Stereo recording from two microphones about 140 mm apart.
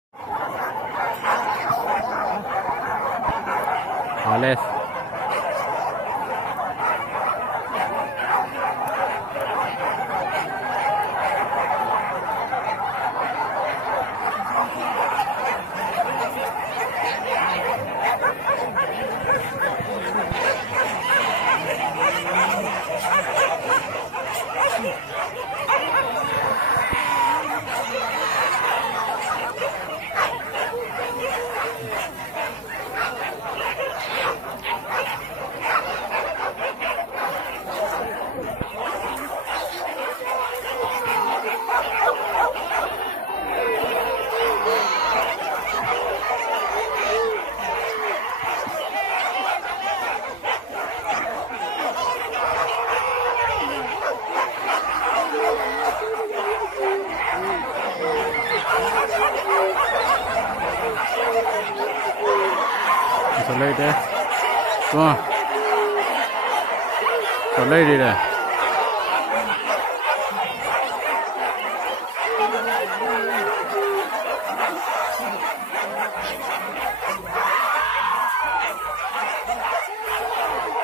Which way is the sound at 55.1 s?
30° left (ahead or behind).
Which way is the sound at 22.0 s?
55° left (ahead or behind).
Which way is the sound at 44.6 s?
90° left.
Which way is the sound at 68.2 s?
30° left (ahead or behind).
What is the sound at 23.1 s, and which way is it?
Bow-wow, 50° left (ahead or behind).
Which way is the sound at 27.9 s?
90° left.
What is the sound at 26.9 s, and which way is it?
Vehicle, 90° left.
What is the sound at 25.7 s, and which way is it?
Bow-wow, 75° left (ahead or behind).